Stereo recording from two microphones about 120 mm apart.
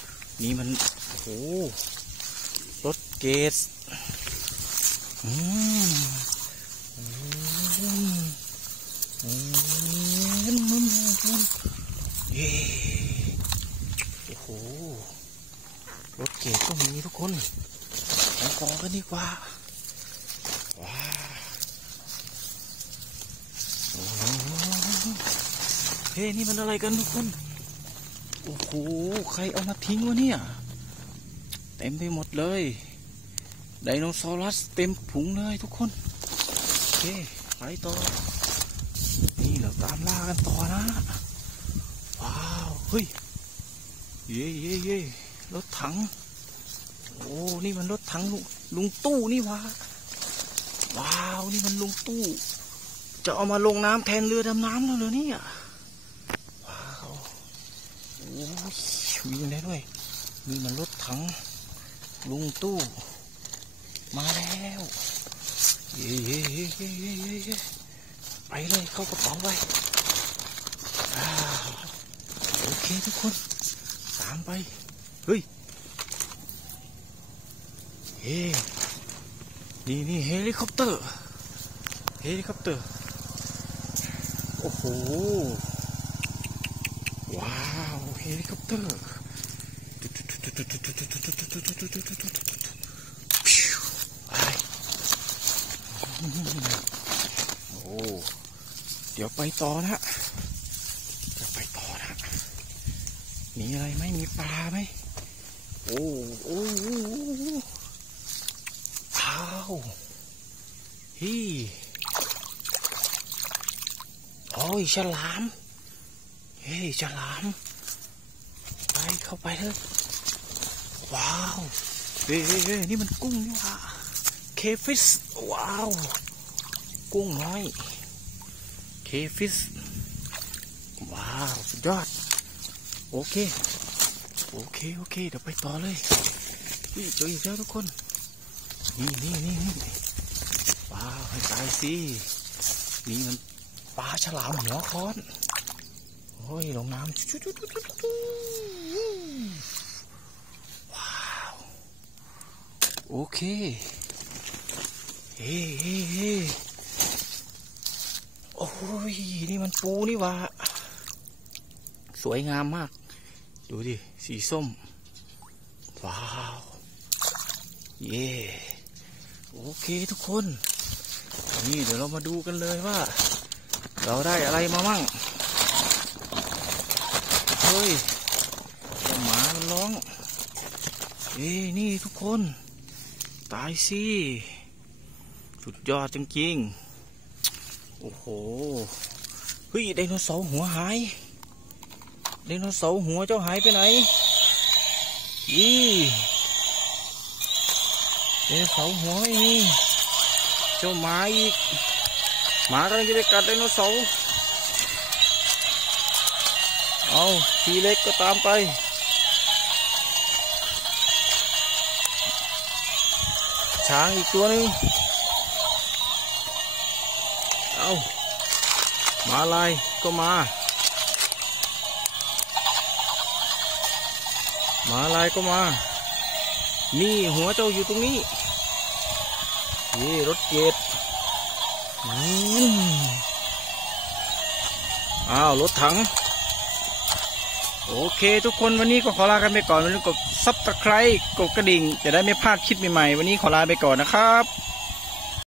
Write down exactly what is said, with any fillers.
นี่มันโอ้รถเกสอืมอืมอืมเย้โอ้โหรถเกสก็มีทุกคนไปขอกันดีกว่าว้าวเฮ้นี่มันอะไรกันทุกคนโอ้โหใครเอามาทิ้งวะเนี่ยเต็มไปหมดเลยไดโนเสาร์เต็มถุงเลยทุกคนโอเคไปต่อนี่เราตามล่ากันต่อนะว้าวเฮ้ยเย่เย่เย่รถถังโอ้นี่มันรถถังลุงตู้นี่วะว้าวนี่มันลุงตู้จะเอามาลงน้ำแทนเรือดำน้ำแล้วเหรอเนี่ยว้าวโอ้วิ่งได้ด้วยนี่มันรถถังลุงตู้มาแล้วเย้เย้เย้เย้เย้เย้ไปเลยเข้ากระเป๋าไปโอเคทุกคนตามไปเฮ้ยเฮ้นี่นี่เฮลิคอปเตอร์เฮลิคอปเตอร์โอ้โหว้าวเฮลิคอปเตอร์โอ้เดี๋ยวไปต่อนะเดี๋ยวไปต่อนะมีอะไรไหมมีปลาไหมโอ้โอ้อ้าวฮีโอ้ยฉลามเฮ้ยฉลามไปเข้าไปเถอะว้าวเฮ้ยนี่มันกุ้งนี่หว่าเคฟิสว้าวกุ้งน้อยเคฟิสว้าวสุดยอดโอเคโอเคโอเคเดี๋ยวไปต่อเลยนี่เจออีกแล้วทุกคนนี่นี่นี่นี่ว้าวให้ตายสินี่มันปลาฉลามหัวค้อนโอ้ยลงน้ำว้าวโอเคเฮ้เฮ้เฮ้โอ้ยนี่มันปูนี่วะสวยงามมากดูดิสีส้มว้าวเย่โอเคทุกคนนี่เดี๋ยวเรามาดูกันเลยว่าเราได้อะไรมามั่งเฮ้ยหมามันร้องเอ้นี่ทุกคนตายสิสุดยอดจริงๆโอ้โหเฮ้ยไดโนเสาร์หัวหายไดโนเสาร์หัวเจ้าหายไปไหนยี่ไดโนเสาร์หัวไม่มีเจ้าหมาอีกหมากำลังจะไปกัดไดโนเสาร์เอาทีเล็กก็ตามไปช้างอีกตัวนึงเอาหมาลายก็มาหมาลายก็มานี่หัวเจ้าอยู่ตรงนี้นี่รถเกียร์อ้าวรถถังโอเคทุกคนวันนี้ก็ขอลากันไปก่อนอย่าลืมกดซับสไครบ์กดกระดิ่งจะได้ไม่พลาดคลิปใหม่ๆวันนี้ขอลาไปก่อนนะครับ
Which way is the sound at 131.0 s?
Centre (ahead or behind).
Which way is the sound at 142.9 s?
Centre (ahead or behind).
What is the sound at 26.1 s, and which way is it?
Speech, 5° right (ahead or behind).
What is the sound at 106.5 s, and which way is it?
Speech, 25° left (ahead or behind).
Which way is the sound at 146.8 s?
10° left (ahead or behind).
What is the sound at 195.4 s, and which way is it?
Speech, 5° left (ahead or behind).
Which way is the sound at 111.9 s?
20° left (ahead or behind).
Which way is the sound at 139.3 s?
5° right (ahead or behind).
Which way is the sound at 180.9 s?
5° left (ahead or behind).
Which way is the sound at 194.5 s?
30° left (ahead or behind).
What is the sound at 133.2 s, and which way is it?
Speech, centre (ahead or behind).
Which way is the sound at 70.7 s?
Centre (ahead or behind).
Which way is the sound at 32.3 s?
Centre (ahead or behind).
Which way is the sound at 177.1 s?
Centre (ahead or behind).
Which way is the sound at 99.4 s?
Centre (ahead or behind).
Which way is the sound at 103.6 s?
Centre (ahead or behind).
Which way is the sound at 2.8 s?
Centre (ahead or behind).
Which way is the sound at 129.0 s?
5° left (ahead or behind).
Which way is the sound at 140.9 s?
5° right (ahead or behind).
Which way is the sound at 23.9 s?
Centre (ahead or behind).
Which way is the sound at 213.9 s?
15° right (ahead or behind).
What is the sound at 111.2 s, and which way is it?
Speech, 5° left (ahead or behind).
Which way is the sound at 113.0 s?
15° left (ahead or behind).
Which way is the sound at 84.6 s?
25° right (ahead or behind).